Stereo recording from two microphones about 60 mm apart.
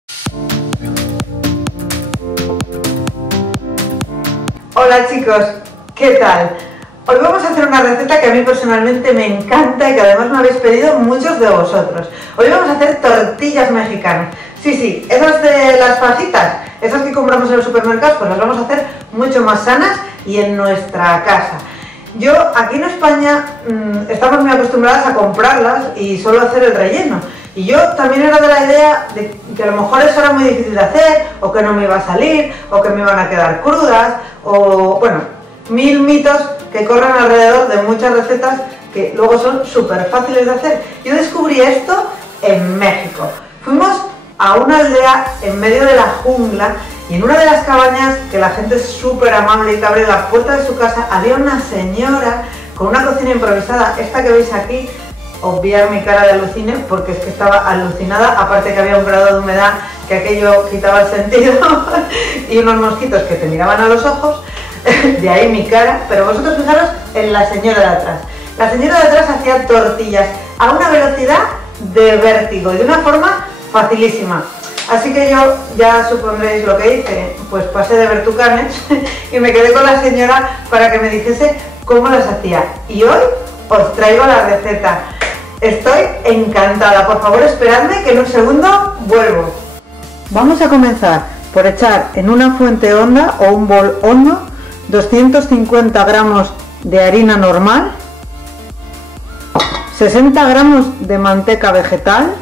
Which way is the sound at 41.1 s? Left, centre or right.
Centre.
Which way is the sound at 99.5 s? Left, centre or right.
Centre.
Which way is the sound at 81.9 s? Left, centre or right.
Centre.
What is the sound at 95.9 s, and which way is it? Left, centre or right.
Speech, left.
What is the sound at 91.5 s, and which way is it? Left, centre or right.
Speech, left.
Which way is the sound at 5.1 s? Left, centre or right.
Centre.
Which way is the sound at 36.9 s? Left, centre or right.
Centre.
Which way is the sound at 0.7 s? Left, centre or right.
Centre.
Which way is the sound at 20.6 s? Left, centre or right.
Centre.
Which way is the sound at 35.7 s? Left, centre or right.
Centre.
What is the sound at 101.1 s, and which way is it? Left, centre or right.
Speech, left.